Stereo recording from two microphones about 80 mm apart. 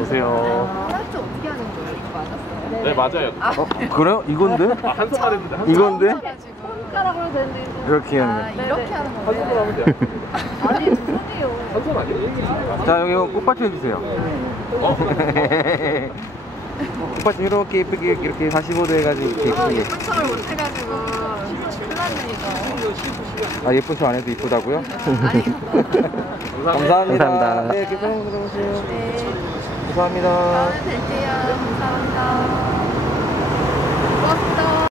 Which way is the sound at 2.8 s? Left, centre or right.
Left.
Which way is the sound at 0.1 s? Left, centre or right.
Left.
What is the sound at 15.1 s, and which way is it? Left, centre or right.
A man's voice, left.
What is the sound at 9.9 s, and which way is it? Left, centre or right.
Speech, centre.